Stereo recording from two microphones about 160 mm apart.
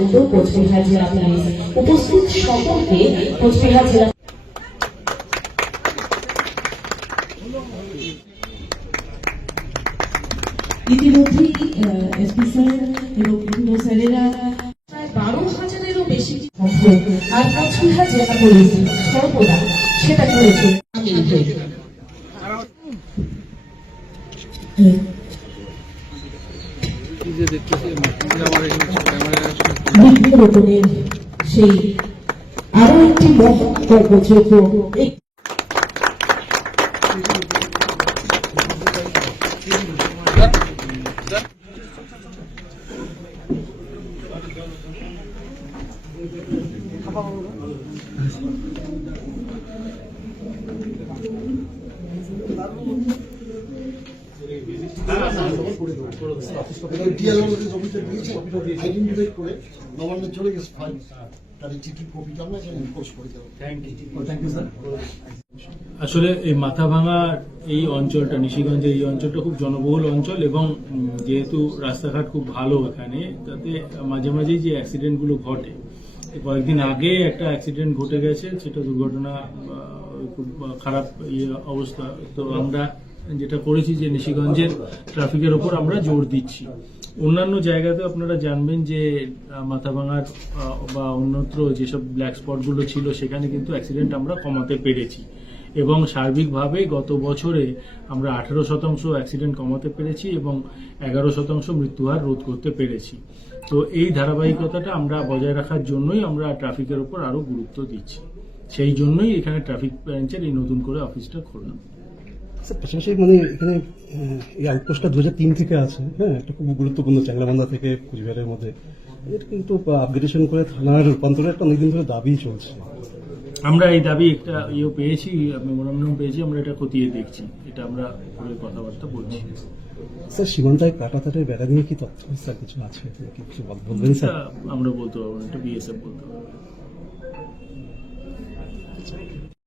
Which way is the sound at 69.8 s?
Centre (ahead or behind).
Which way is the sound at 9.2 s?
80° right.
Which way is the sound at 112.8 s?
50° left (ahead or behind).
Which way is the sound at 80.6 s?
Centre (ahead or behind).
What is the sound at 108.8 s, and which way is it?
A man's voice, centre (ahead or behind).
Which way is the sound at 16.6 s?
Centre (ahead or behind).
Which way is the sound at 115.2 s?
55° left (ahead or behind).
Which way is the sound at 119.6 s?
55° left (ahead or behind).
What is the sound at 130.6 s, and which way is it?
A man's voice, 55° left (ahead or behind).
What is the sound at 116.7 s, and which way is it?
A man's voice, 50° left (ahead or behind).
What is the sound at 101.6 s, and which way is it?
A man's voice, centre (ahead or behind).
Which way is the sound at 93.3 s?
Centre (ahead or behind).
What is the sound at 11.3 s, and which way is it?
Speech, centre (ahead or behind).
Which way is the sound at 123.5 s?
10° left (ahead or behind).